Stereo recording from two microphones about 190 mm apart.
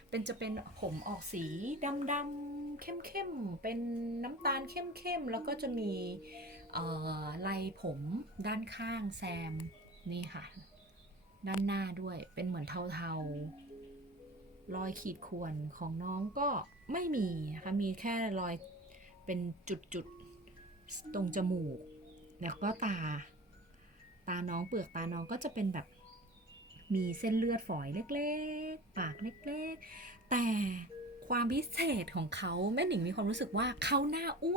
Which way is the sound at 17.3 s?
45° right (ahead or behind).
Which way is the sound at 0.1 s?
65° right (ahead or behind).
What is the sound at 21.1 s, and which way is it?
Speech, 45° right (ahead or behind).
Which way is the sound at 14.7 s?
45° right (ahead or behind).